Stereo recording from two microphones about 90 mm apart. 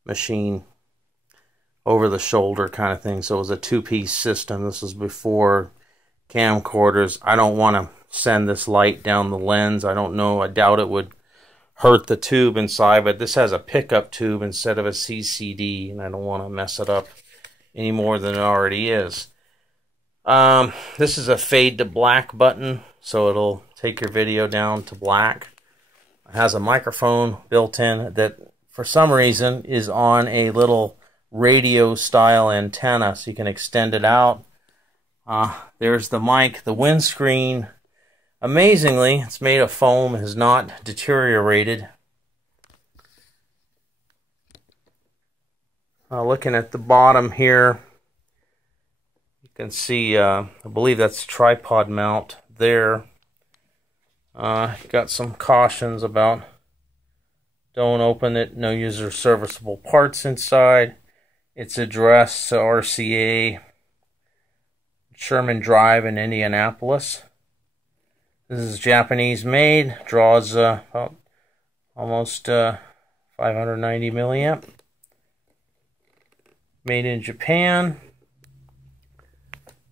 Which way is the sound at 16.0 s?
20° right (ahead or behind).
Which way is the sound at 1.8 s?
15° right (ahead or behind).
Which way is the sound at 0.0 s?
10° right (ahead or behind).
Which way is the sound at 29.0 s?
25° right (ahead or behind).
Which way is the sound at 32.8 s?
45° right (ahead or behind).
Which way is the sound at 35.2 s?
20° right (ahead or behind).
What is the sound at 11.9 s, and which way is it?
Speech, 10° right (ahead or behind).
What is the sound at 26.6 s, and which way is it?
Speech, 25° right (ahead or behind).